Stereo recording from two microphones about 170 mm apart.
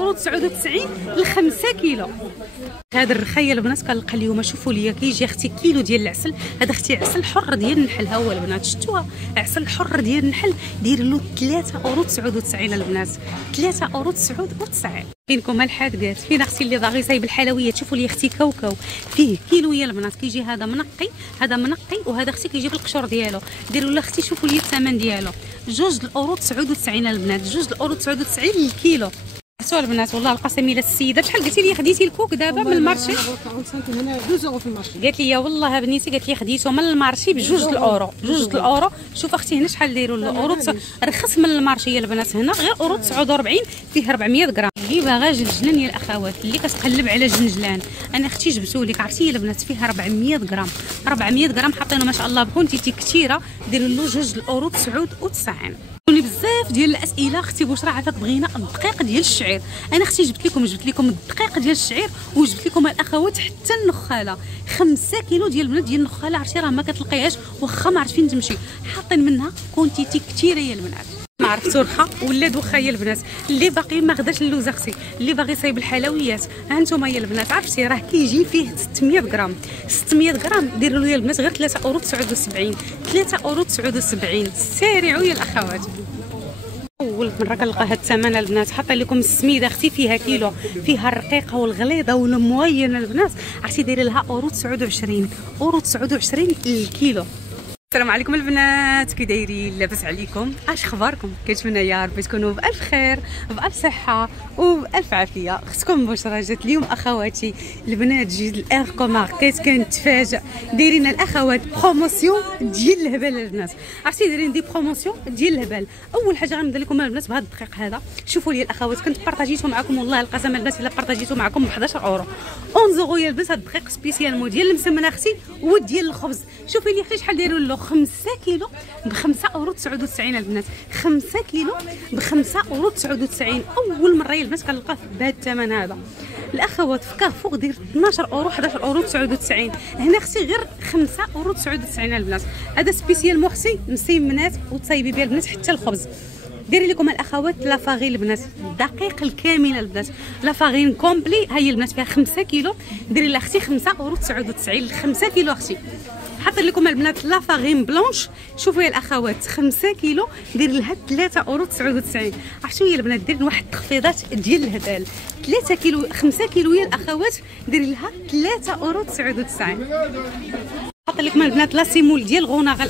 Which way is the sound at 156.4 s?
Centre (ahead or behind).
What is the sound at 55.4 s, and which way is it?
Speech, centre (ahead or behind).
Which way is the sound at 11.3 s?
5° right (ahead or behind).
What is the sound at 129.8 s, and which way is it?
Speech, 15° right (ahead or behind).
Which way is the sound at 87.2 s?
Centre (ahead or behind).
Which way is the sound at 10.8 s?
20° right (ahead or behind).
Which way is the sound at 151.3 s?
5° right (ahead or behind).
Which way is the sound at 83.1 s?
5° right (ahead or behind).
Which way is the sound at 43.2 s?
5° right (ahead or behind).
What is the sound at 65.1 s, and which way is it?
Speech, centre (ahead or behind).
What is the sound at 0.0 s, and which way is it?
A woman's voice, 5° right (ahead or behind).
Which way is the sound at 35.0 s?
5° right (ahead or behind).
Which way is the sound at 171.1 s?
Centre (ahead or behind).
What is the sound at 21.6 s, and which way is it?
Speech, centre (ahead or behind).